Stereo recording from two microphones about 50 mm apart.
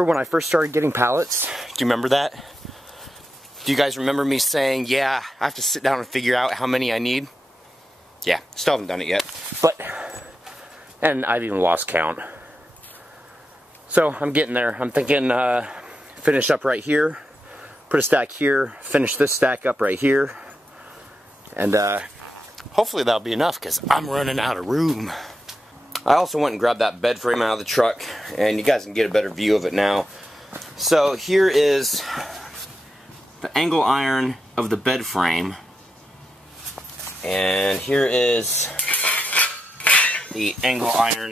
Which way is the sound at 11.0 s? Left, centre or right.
Right.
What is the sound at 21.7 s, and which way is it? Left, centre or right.
Speech, right.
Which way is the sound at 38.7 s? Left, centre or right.
Left.